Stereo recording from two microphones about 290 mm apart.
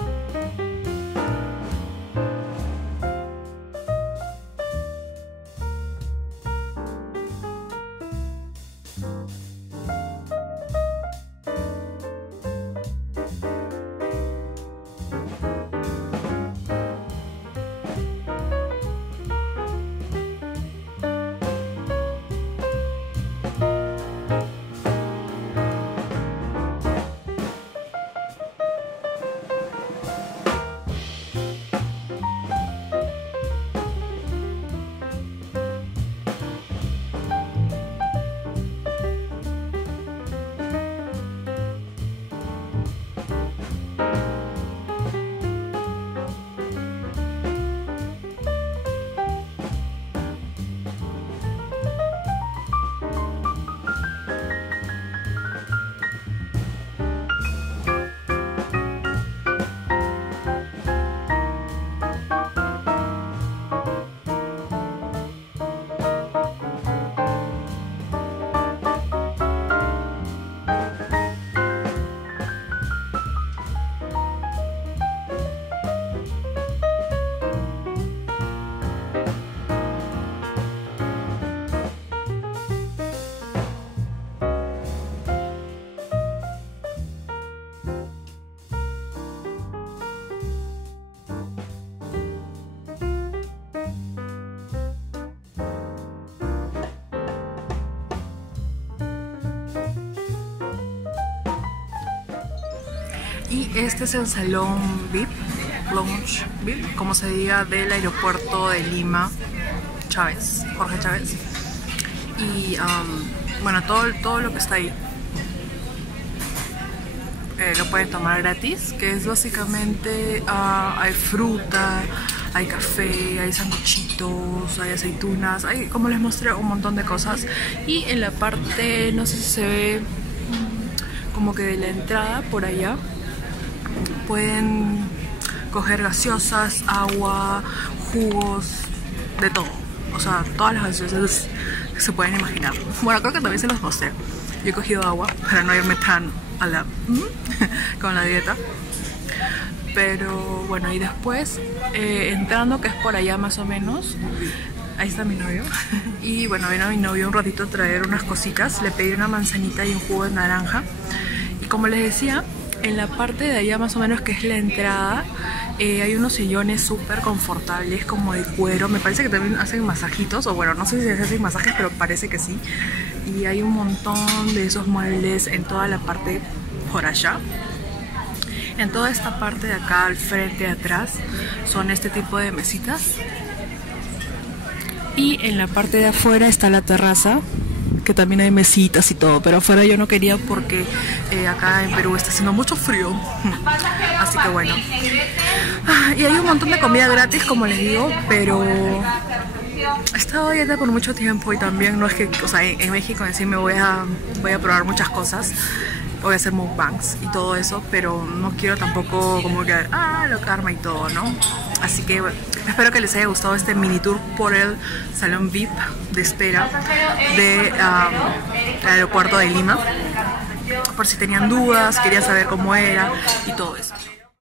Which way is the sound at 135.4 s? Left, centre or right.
Centre.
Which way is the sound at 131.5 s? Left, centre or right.
Centre.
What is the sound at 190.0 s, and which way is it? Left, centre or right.
Speech, left.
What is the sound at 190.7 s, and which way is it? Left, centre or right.
A woman's voice, centre.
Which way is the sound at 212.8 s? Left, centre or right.
Centre.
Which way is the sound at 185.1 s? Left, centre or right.
Centre.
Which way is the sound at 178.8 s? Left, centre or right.
Centre.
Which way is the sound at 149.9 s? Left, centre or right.
Centre.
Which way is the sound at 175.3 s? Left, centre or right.
Centre.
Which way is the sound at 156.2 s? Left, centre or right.
Centre.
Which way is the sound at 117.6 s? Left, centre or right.
Centre.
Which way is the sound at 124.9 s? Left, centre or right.
Centre.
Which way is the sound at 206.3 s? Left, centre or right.
Centre.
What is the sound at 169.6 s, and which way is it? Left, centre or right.
Speech, centre.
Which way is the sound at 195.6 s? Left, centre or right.
Centre.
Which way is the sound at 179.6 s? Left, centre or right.
Centre.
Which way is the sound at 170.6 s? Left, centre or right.
Centre.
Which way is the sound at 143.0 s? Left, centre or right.
Centre.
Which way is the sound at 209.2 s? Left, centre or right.
Centre.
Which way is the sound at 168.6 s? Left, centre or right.
Centre.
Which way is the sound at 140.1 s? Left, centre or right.
Centre.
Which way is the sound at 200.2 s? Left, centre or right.
Centre.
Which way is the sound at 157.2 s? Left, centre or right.
Centre.